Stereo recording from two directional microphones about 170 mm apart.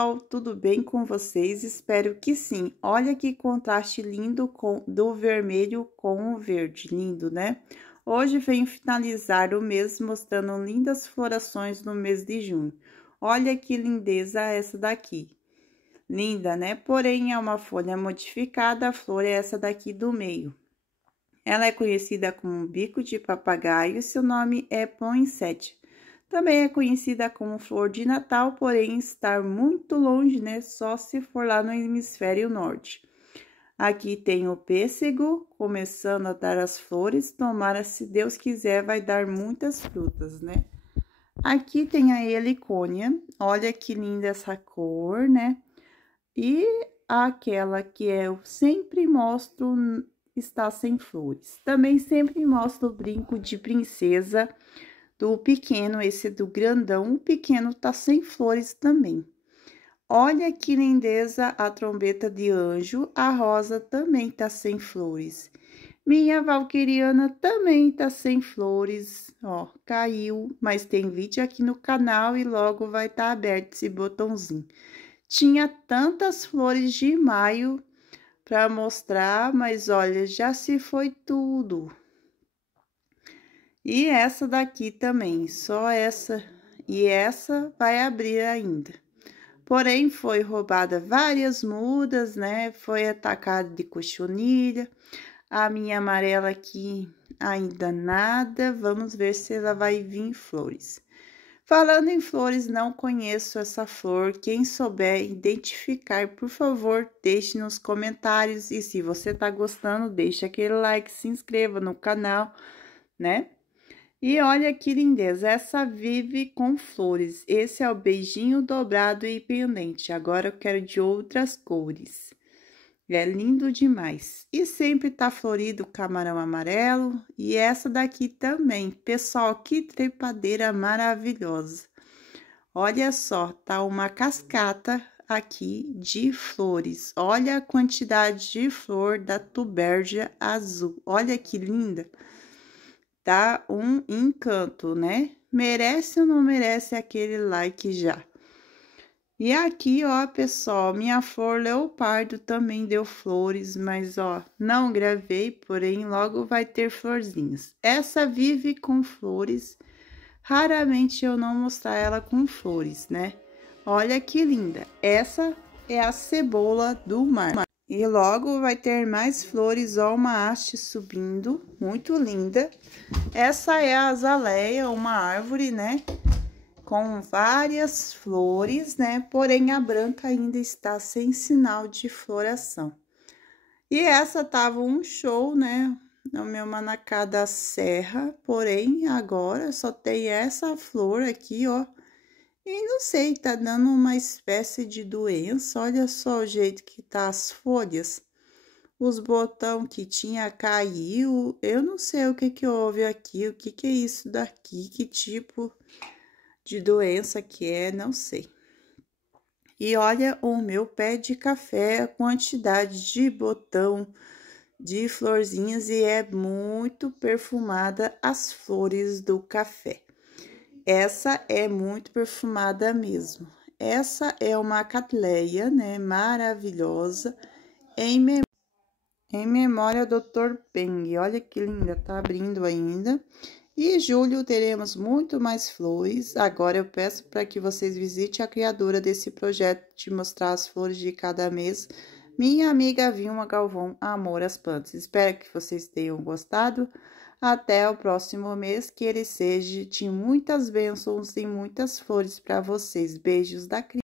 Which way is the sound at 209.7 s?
10° left (ahead or behind).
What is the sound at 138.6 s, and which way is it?
Speech, 10° left (ahead or behind).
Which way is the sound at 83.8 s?
10° left (ahead or behind).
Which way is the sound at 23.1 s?
10° left (ahead or behind).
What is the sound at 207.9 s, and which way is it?
Speech, 15° left (ahead or behind).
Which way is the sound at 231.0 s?
15° left (ahead or behind).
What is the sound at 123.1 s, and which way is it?
A woman's voice, 15° left (ahead or behind).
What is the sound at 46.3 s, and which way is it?
Speech, 5° left (ahead or behind).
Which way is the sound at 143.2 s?
10° left (ahead or behind).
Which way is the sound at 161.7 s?
10° left (ahead or behind).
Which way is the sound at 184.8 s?
15° left (ahead or behind).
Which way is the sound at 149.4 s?
10° left (ahead or behind).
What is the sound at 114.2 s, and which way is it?
Speech, 10° left (ahead or behind).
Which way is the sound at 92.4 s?
5° left (ahead or behind).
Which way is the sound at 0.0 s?
10° left (ahead or behind).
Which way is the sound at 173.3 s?
Centre (ahead or behind).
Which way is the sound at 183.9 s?
15° left (ahead or behind).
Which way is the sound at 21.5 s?
10° left (ahead or behind).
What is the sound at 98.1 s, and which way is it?
Speech, 10° left (ahead or behind).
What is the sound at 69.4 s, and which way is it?
Speech, 10° left (ahead or behind).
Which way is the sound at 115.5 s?
10° left (ahead or behind).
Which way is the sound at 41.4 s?
5° left (ahead or behind).